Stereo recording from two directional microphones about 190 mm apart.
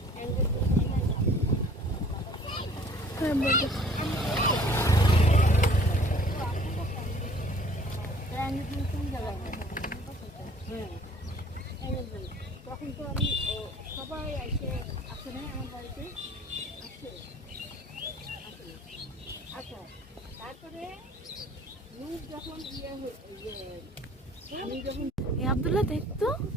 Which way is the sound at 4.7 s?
15° left (ahead or behind).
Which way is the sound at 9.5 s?
45° left (ahead or behind).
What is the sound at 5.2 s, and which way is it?
Vehicle, 40° left (ahead or behind).